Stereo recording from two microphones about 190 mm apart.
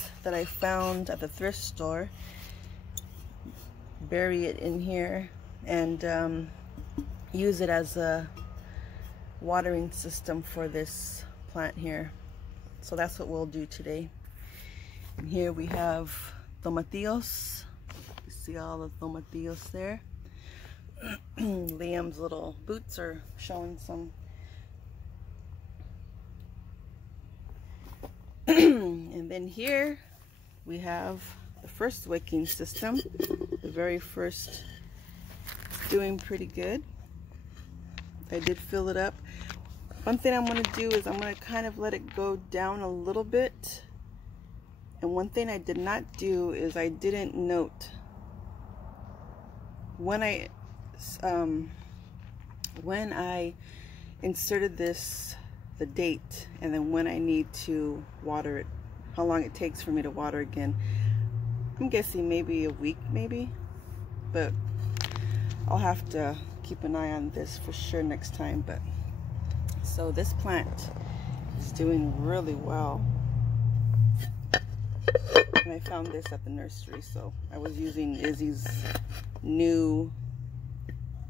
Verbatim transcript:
that I found at the thrift store, bury it in here, and um, use it as a watering system for this plant here. So that's what we'll do today. And here we have tomatillos. You see all the tomatillos there. Liam's little boots are showing some. And then here we have the first wicking system. The very first, it's doing pretty good. I did fill it up. One thing I'm going to do is I'm going to kind of let it go down a little bit. And one thing I did not do is I didn't note when I um, when I inserted this, the date, and then when I need to water it, how long it takes for me to water again. I'm guessing maybe a week, maybe, but I'll have to keep an eye on this for sure next time. But so this plant is doing really well, and I found this at the nursery, so I was using Izzy's new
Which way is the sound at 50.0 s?
Centre (ahead or behind).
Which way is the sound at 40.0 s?
10° right (ahead or behind).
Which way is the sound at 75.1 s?
15° right (ahead or behind).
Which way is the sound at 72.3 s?
5° left (ahead or behind).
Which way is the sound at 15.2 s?
10° left (ahead or behind).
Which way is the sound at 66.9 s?
15° left (ahead or behind).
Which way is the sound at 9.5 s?
10° left (ahead or behind).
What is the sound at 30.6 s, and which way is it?
Speech, 10° right (ahead or behind).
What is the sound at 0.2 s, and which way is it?
Speech, 5° left (ahead or behind).